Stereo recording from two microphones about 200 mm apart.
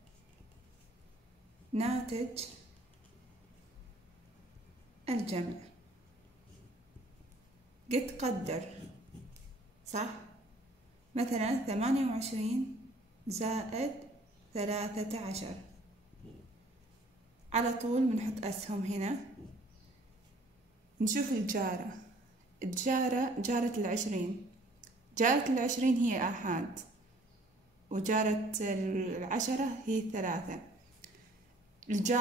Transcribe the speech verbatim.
ناتج الجمع قد قدر، صح؟ مثلا ثمانية وعشرين زائد ثلاثة عشر، على طول بنحط أسهم هنا. نشوف الجارة، الجارة جارة العشرين، جارة العشرين هي آحاد وجارة العشرة هي ثلاثة. الجارة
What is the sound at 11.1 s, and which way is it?
A woman's voice, 30° right (ahead or behind).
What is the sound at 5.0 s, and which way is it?
A woman's voice, 30° right (ahead or behind).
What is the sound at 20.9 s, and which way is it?
A woman's voice, 40° right (ahead or behind).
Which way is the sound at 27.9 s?
40° right (ahead or behind).